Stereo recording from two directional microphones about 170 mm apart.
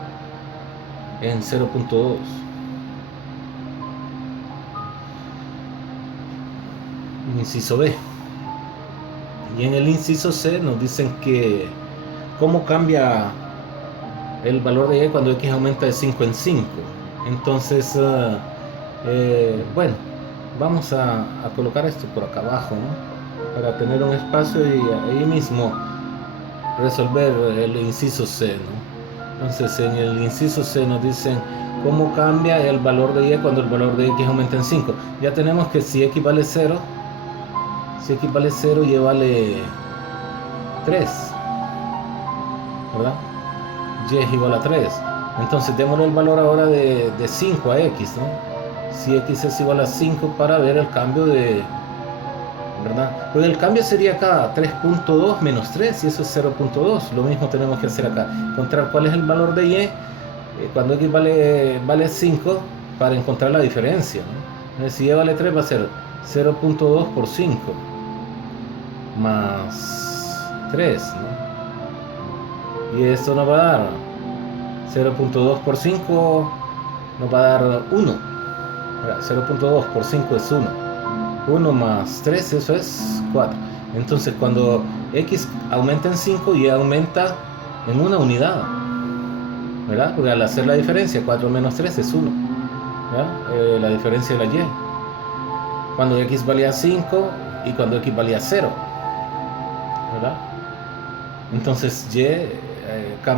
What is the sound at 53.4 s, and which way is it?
Speech, 55° right (ahead or behind).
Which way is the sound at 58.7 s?
50° right (ahead or behind).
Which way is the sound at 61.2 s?
50° right (ahead or behind).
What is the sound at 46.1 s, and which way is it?
Speech, 55° right (ahead or behind).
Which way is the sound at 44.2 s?
50° right (ahead or behind).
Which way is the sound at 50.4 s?
55° right (ahead or behind).